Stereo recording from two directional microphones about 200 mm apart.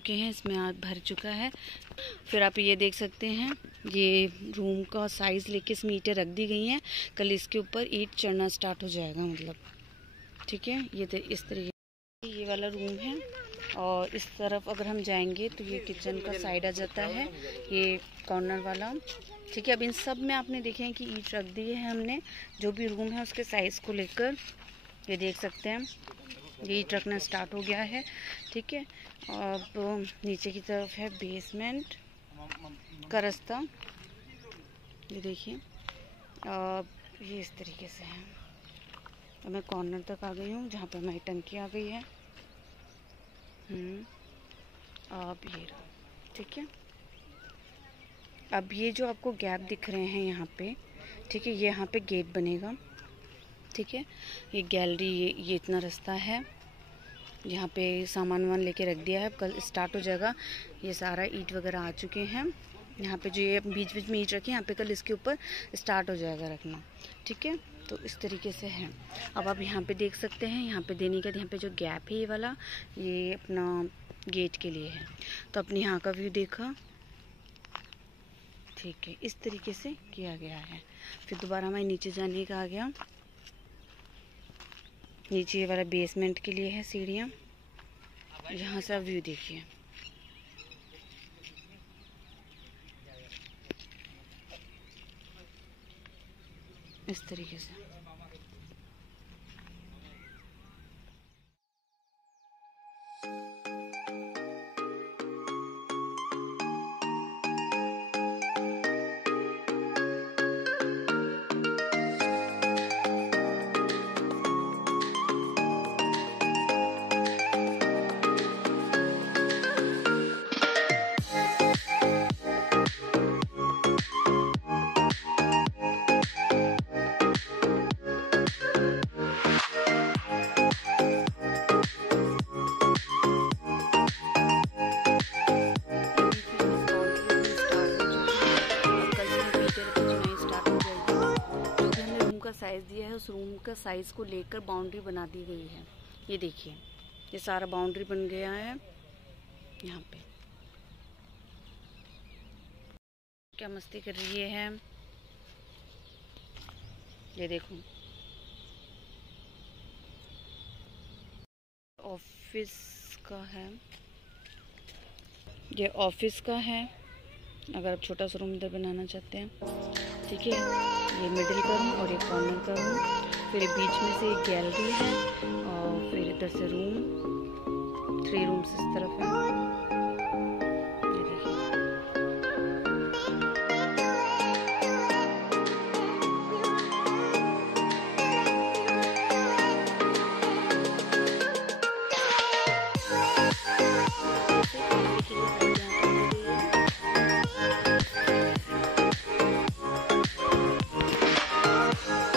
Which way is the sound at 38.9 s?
10° right (ahead or behind).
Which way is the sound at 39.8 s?
5° right (ahead or behind).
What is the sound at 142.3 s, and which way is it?
A woman's voice, 10° left (ahead or behind).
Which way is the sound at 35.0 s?
25° right (ahead or behind).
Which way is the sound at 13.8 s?
30° right (ahead or behind).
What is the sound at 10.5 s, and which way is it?
Speech, 30° right (ahead or behind).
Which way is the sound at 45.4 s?
5° right (ahead or behind).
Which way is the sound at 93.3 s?
55° right (ahead or behind).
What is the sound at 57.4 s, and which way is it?
Speech, 25° right (ahead or behind).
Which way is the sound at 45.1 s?
5° left (ahead or behind).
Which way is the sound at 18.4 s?
10° right (ahead or behind).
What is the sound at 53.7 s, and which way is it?
Speech, 20° right (ahead or behind).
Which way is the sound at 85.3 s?
10° right (ahead or behind).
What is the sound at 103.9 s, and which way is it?
Music, centre (ahead or behind).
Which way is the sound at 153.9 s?
Centre (ahead or behind).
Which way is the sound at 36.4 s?
15° right (ahead or behind).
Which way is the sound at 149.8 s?
Centre (ahead or behind).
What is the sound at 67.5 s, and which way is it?
Speech, 15° right (ahead or behind).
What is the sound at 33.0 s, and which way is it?
Speech, 15° right (ahead or behind).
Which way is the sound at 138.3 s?
Centre (ahead or behind).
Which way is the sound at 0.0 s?
30° right (ahead or behind).